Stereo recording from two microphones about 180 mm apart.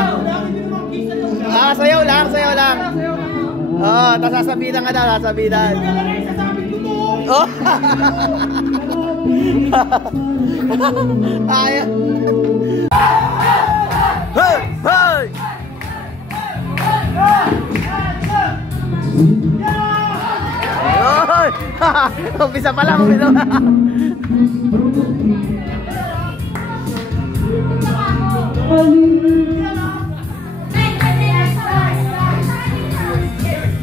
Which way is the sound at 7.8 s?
65° right (ahead or behind).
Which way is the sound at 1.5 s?
50° right (ahead or behind).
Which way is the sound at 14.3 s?
20° left (ahead or behind).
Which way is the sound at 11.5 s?
55° right (ahead or behind).